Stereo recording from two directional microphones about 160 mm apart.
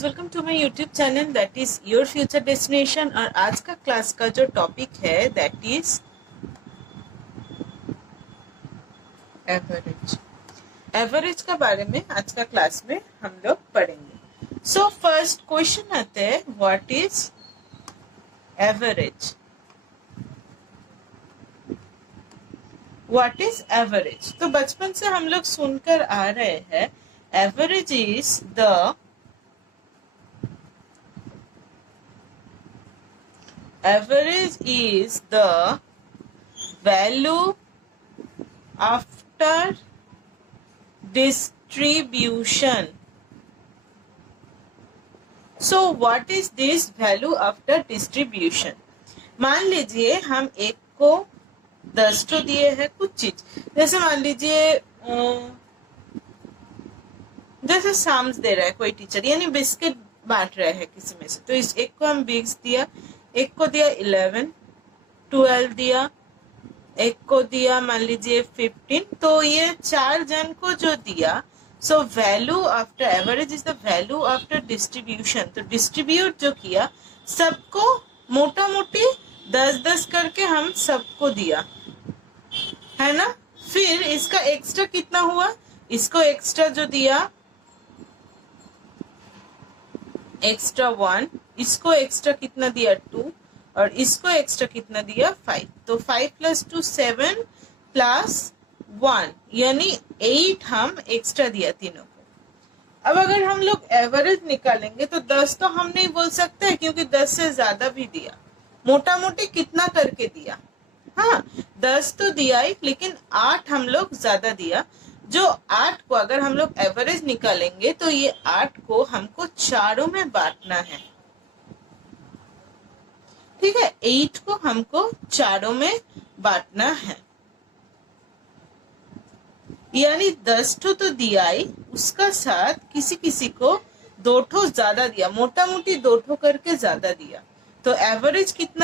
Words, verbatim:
Welcome to my YouTube channel that is your future destination. और आज का class का जो टॉपिक है दैट इज एवरेज। एवरेज का बारे में आज का क्लास में हम लोग पढ़ेंगे। सो फर्स्ट क्वेश्चन आता है, what is average? What is average? तो बचपन से हम लोग सुनकर आ रहे हैं, average is the Average is the value after distribution. So what is this value after distribution? मान लीजिए हम एक को दस तो दिए है कुछ चीज, जैसे मान लीजिए जैसे साम्स दे रहा है कोई टीचर, यानी बिस्किट बांट रहे हैं किसी में से, तो इस एक को हम बीस दिया, एक को दिया इलेवन, ट्वेल्व दिया, एक को दिया मान लीजिए फिफ्टीन, तो ये चार जन को जो दिया, so value after average is the value after distribution. तो डिस्ट्रीब्यूट जो किया सबको मोटा मोटी दस दस करके हम सबको दिया है ना। फिर इसका एक्स्ट्रा कितना हुआ, इसको एक्स्ट्रा जो दिया एक्स्ट्रा वन, इसको एक्स्ट्रा कितना दिया टू, और इसको एक्स्ट्रा कितना दिया फाइव। तो five plus two seven plus one यानी एट हम एक्स्ट्रा दिया तीनों को। अब अगर हम लोग एवरेज निकालेंगे तो दस तो हम नहीं बोल सकते क्योंकि दस से ज्यादा भी दिया, मोटा मोटी कितना करके दिया, हाँ दस तो दिया ही, लेकिन आठ हम लोग ज्यादा दिया। जो आठ को अगर हम लोग एवरेज निकालेंगे तो ये आठ को हमको चारों में बांटना है, ठीक है, एट को हमको चारों में बांटना है, यानी दस ठो तो दिया ही, उसका साथ किसी किसी को दो ठो ज्यादा दिया, मोटा मोटी दो ठो करके ज्यादा दिया। तो एवरेज कितना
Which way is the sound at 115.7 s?
35° right (ahead or behind).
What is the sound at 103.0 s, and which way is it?
Speech, 30° right (ahead or behind).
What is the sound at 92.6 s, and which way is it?
Speech, 30° right (ahead or behind).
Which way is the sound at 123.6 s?
35° right (ahead or behind).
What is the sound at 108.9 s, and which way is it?
Speech, 25° right (ahead or behind).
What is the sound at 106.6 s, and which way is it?
Speech, 40° right (ahead or behind).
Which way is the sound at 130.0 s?
40° right (ahead or behind).